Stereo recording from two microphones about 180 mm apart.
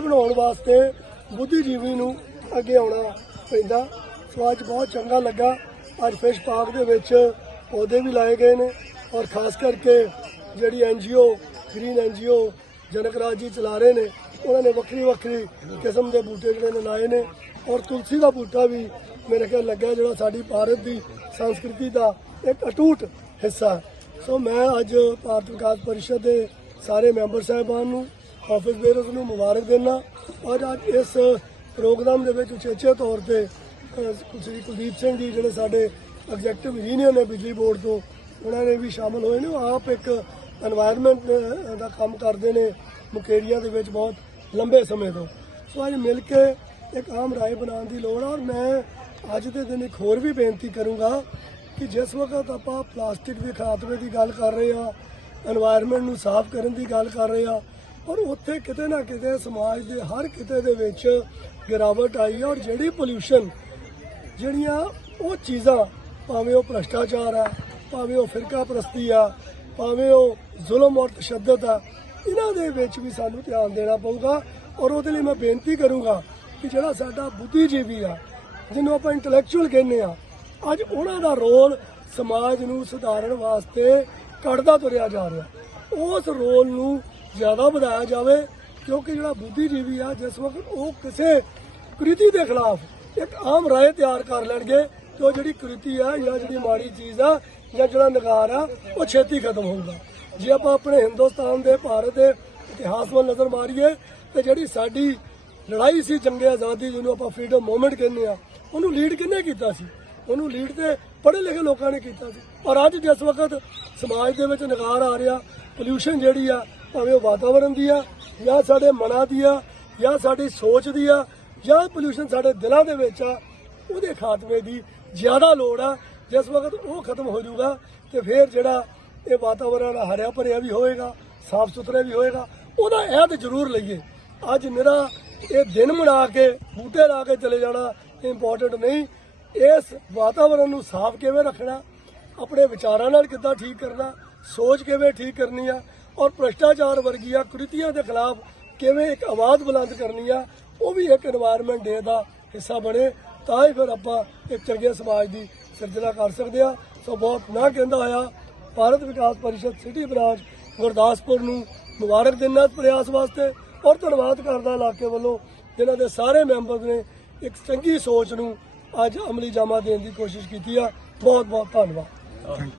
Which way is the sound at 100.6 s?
5° right (ahead or behind).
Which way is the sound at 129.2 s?
5° right (ahead or behind).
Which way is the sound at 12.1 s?
15° right (ahead or behind).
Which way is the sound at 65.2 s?
10° right (ahead or behind).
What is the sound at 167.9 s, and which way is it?
Speech, centre (ahead or behind).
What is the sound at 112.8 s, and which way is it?
A man's voice, 10° right (ahead or behind).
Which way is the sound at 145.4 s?
5° right (ahead or behind).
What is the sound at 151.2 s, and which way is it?
A man's voice, 10° right (ahead or behind).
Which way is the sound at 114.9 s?
5° right (ahead or behind).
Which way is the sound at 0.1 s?
5° right (ahead or behind).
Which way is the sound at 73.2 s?
5° right (ahead or behind).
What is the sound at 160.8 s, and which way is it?
Speech, 5° right (ahead or behind).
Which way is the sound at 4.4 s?
10° right (ahead or behind).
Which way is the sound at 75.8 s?
5° right (ahead or behind).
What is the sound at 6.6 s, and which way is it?
A man's voice, 10° right (ahead or behind).